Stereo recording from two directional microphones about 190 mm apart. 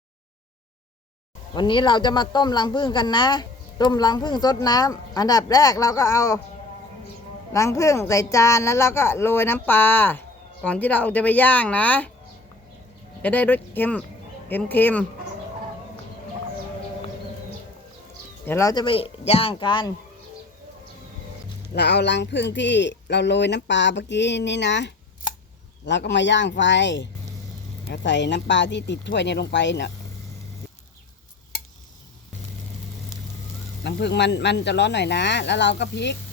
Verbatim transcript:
วันนี้เราจะมาต้มรังผึ้งกันนะต้มรังผึ้งซดน้ำอันดับแรกเราก็เอารังผึ้งใส่จานแล้วเราก็โรยน้ำปลาก่อนที่เราจะไปย่างนะจะได้รสเค็มเค็มเค็มเดี๋ยวเราจะไปย่างกันเราเอารังผึ้งที่เราโรยน้ำปลาเมื่อกี้นี้นะเราก็มาย่างไฟเราใส่น้ำปลาที่ติดถ้วยนี้ลงไปเนาะน้ำผึ้งมันมันจะร้อนหน่อยนะแล้วเราก็พริก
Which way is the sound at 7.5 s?
15° left (ahead or behind).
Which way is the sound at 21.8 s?
65° left (ahead or behind).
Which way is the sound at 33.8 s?
60° left (ahead or behind).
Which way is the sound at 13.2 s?
10° left (ahead or behind).